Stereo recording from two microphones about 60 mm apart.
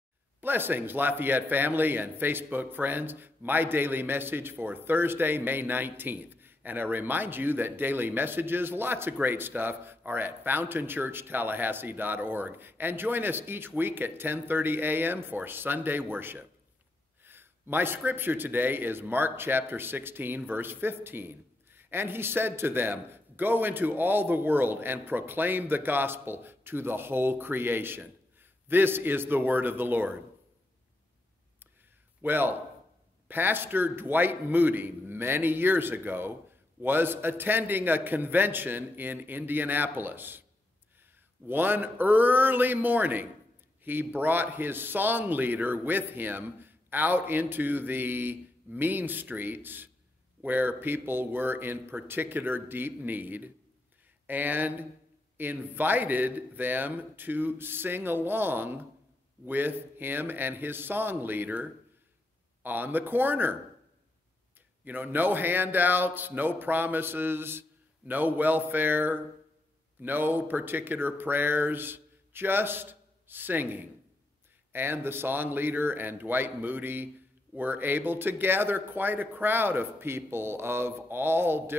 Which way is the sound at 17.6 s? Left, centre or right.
Right.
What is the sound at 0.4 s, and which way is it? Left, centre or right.
A man's voice, right.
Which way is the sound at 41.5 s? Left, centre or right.
Right.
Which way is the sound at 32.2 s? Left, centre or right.
Right.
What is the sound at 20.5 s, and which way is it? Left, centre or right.
A man's voice, right.